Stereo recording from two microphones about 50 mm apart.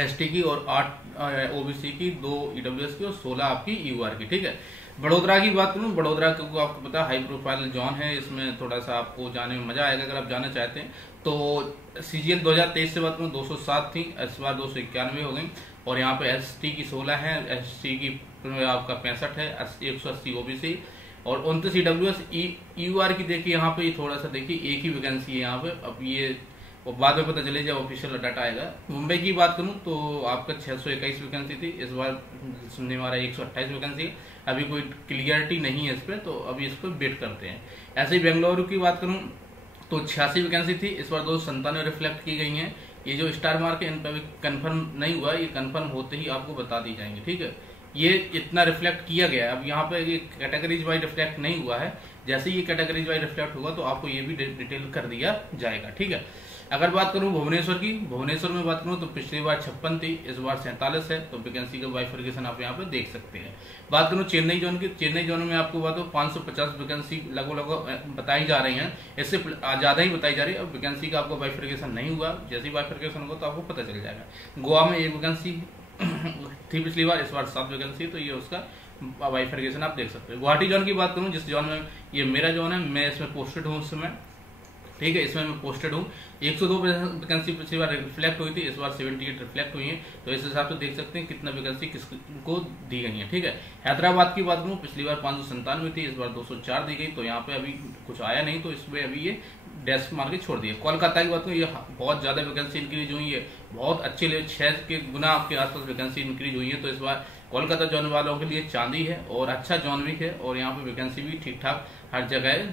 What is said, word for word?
ST की और आठ ओबीसी की, दो ईडब्ल्यूएस की और सोलह आपकी यूआर की। ठीक है, बड़ोदरा की बात करूं, बड़ोदरा क्योंकि आपको पता हाई प्रोफाइल जोन है, इसमें थोड़ा सा आपको जाने में मजा आएगा अगर आप जाना चाहते हैं। तो सीजीएल दो हजार तेईस से बात करूं दो सौ सात थी, इस बार दो सौ इक्यानवे हो गई। और यहाँ पे एसटी की सोलह है, एसटी की आपका पैंसठ है, एक सौ अस्सी ओबीसी और उनतीस ईडब्ल्यूएस। यूआर की देखिए यहाँ पे थोड़ा सा देखिए एक ही वैकेंसी है यहाँ पे, अब ये और बाद में पता चले जब ऑफिशियल डाटा आएगा। मुंबई की बात करूं तो आपका छह सौ इक्कीस वैकेंसी थी, इस बार सुनने वाला एक सौ अट्ठाईस वैकेंसी है। अभी कोई क्लियरिटी नहीं है इस पर, तो अभी इस पर वेट करते हैं। ऐसे ही बेंगलुरु की बात करूं तो छियासी वैकेंसी थी, इस बार दो सौ संतानवे रिफ्लेक्ट की गई हैं। ये जो स्टार मार्क है इन पर अभी कन्फर्म नहीं हुआ, ये कन्फर्म होते ही आपको बता दी जाएंगे। ठीक है, ये इतना रिफ्लेक्ट किया गया है। अब यहाँ पे ये कैटेगरीज वाइज रिफ्लेक्ट नहीं हुआ है, जैसे ही ये कैटेगरीज वाइज रिफ्लेक्ट हुआ तो आपको ये भी डिटेल कर दिया जाएगा। ठीक है, अगर बात करूं भुवनेश्वर की, भुवनेश्वर में बात करूं तो पिछली बार छप्पन थी, इस बार सैंतालीस है, तो वैकेंसी का बाइफर्केशन आप यहाँ पे देख सकते हैं। बात करूं चेन्नई जोन की, चेन्नई जोन में आपको बात हो पाँच सौ पचास वैकेंसी लगभग लगभग बताई जा रही हैं, इससे ज्यादा ही बताई जा रही है। अब वैकेंसी का आपको बाइफर्केशन नहीं हुआ, जैसे ही बाइफर्केशन होगा तो आपको पता चल जाएगा। गोवा में एक वैकेंसी थी पिछली बार, इस बार सात वैकेंसी, तो ये उसका बाइफर्केशन आप देख सकते हैं। गुवाहाटी जोन की बात करूं, जिस जोन में ये मेरा जोन है, मैं इसमें पोस्टेड हूँ उस समय। ठीक है, इसमें मैं पोस्टेड हूँ। एक सौ दो वैकेंसी पिछली बार रिफ्लेक्ट हुई थी, इस बार अठहत्तर रिफ्लेक्ट हुई है, तो इस हिसाब से देख सकते हैं कितना वैकेंसी किसको दी गई है। ठीक है, हैदराबाद की बात करूँ पिछली बार पाँच सौ संतानवे थी, इस बार दो सौ चार दी गई, तो यहाँ पे अभी कुछ आया नहीं, तो इसमें अभी ये डेस्क मार के छोड़ दिए। कोलकाता की बात करूँ, ये बहुत ज्यादा वैकेंसी इंक्रीज हुई है, बहुत अच्छे लिए छह के गुना आपके आसपास वैकेंसी इंक्रीज हुई है, तो इस बार कोलकाता जोन वालों के लिए चांदी है और अच्छा जोन भी है, और यहाँ पे वैकेंसी भी ठीक ठाक हर जगह है।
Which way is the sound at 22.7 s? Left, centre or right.
Right.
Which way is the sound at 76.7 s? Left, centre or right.
Right.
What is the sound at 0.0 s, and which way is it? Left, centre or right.
A man's voice, right.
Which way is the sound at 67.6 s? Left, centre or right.
Right.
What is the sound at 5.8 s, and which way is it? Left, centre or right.
A man's voice, centre.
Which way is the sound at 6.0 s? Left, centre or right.
Right.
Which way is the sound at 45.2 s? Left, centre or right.
Right.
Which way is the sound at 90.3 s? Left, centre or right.
Right.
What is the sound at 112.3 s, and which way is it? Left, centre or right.
A man's voice, right.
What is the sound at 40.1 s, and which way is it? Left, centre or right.
A man's voice, right.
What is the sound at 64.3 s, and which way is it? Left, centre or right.
A man's voice, right.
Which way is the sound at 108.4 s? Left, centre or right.
Right.